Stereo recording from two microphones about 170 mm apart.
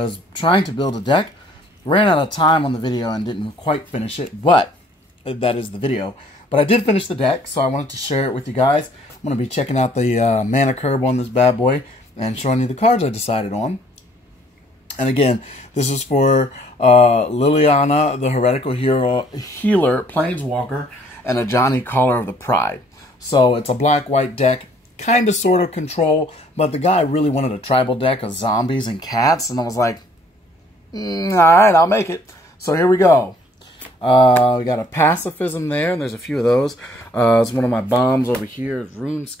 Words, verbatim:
I was trying to build a deck, ran out of time on the video and didn't quite finish it, but that is the video. But I did finish the deck, so I wanted to share it with you guys. I'm going to be checking out the uh, mana curve on this bad boy and showing you the cards I decided on. And again, this is for uh, Liliana, the Heretical Hero Healer, Planeswalker, and a Johnny Caller of the Pride. So it's a black-white deck, kind of sort of control, but the guy really wanted a tribal deck of zombies and cats, and I was like, mm, alright, I'll make it. So here we go. Uh, we got a pacifism there, and there's a few of those. Uh, it's one of my bombs over here, Rune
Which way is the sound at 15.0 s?
40° left (ahead or behind).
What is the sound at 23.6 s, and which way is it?
Speech, 40° left (ahead or behind).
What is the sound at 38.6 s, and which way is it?
Speech, 15° right (ahead or behind).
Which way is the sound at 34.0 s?
30° left (ahead or behind).